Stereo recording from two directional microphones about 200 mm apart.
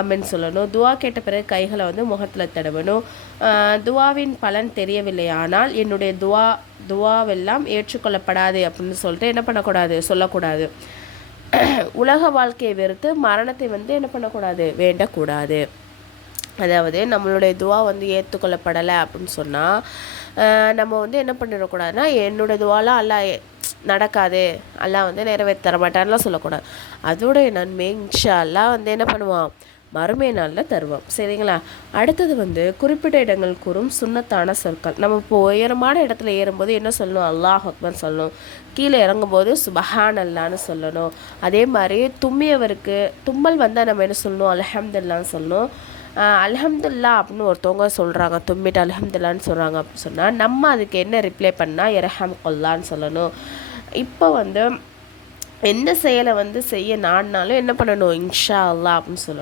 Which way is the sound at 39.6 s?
50° left (ahead or behind).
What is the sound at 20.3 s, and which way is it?
Speech, 50° left (ahead or behind).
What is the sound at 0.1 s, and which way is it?
Speech, 45° left (ahead or behind).